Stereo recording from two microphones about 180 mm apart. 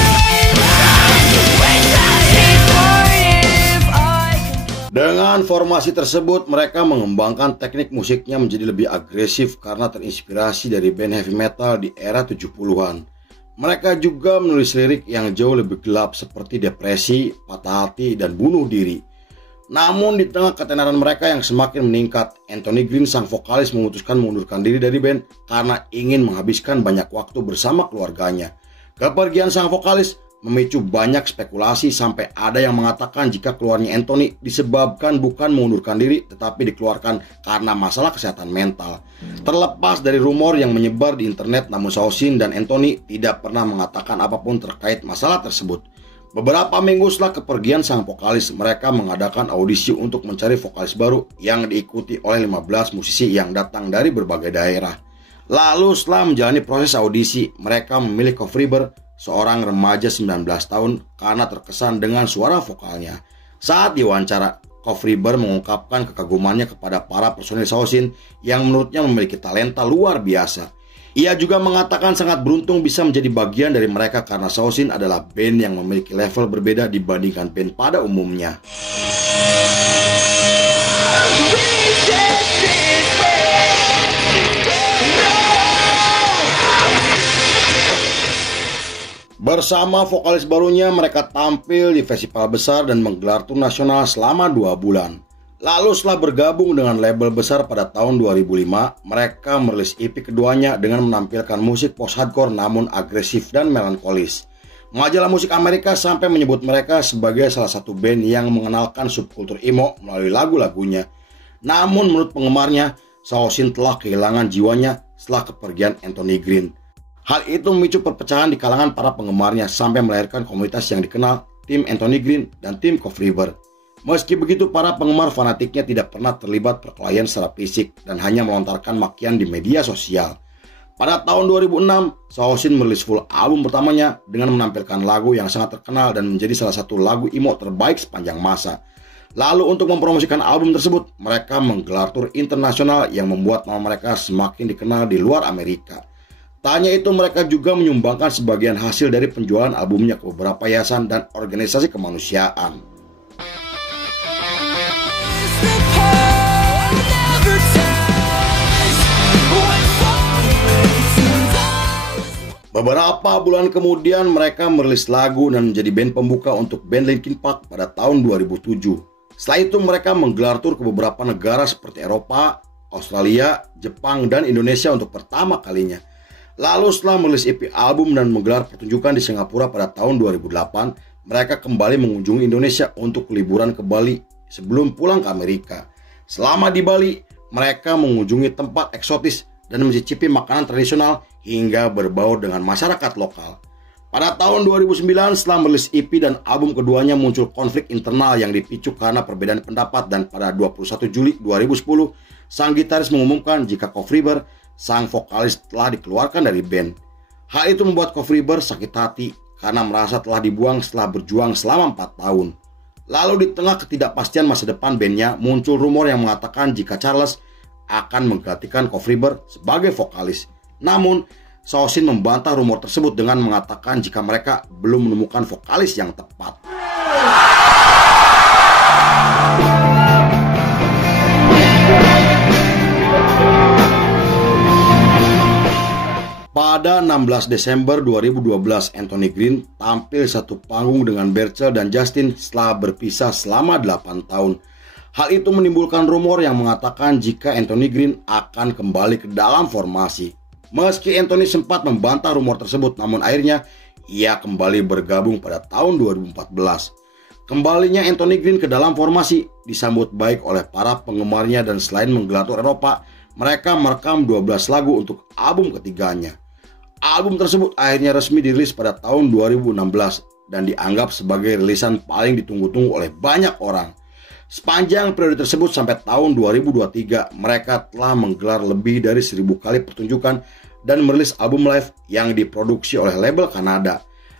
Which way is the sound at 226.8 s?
Centre (ahead or behind).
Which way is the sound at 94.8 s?
35° left (ahead or behind).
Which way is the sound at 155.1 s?
Centre (ahead or behind).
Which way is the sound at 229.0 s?
Centre (ahead or behind).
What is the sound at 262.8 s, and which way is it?
Speech, 40° left (ahead or behind).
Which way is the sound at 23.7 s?
35° left (ahead or behind).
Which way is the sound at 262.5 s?
55° left (ahead or behind).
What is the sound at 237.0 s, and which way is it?
Speech, 40° left (ahead or behind).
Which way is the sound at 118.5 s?
40° left (ahead or behind).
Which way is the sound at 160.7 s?
Centre (ahead or behind).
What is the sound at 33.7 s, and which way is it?
Speech, 50° left (ahead or behind).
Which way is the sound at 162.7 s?
45° left (ahead or behind).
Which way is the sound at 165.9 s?
50° left (ahead or behind).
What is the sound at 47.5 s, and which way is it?
Speech, 40° left (ahead or behind).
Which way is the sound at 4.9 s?
35° left (ahead or behind).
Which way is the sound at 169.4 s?
45° left (ahead or behind).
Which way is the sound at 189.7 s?
50° left (ahead or behind).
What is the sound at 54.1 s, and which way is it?
Speech, 65° left (ahead or behind).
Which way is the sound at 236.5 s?
40° left (ahead or behind).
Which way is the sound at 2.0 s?
Centre (ahead or behind).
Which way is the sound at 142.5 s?
45° left (ahead or behind).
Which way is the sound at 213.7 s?
45° left (ahead or behind).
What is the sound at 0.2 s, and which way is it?
Music, centre (ahead or behind).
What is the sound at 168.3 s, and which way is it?
Speech, 60° left (ahead or behind).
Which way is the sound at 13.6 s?
35° left (ahead or behind).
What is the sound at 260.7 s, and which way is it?
Speech, 40° left (ahead or behind).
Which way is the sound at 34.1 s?
40° left (ahead or behind).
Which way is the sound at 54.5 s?
45° left (ahead or behind).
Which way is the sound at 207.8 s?
40° left (ahead or behind).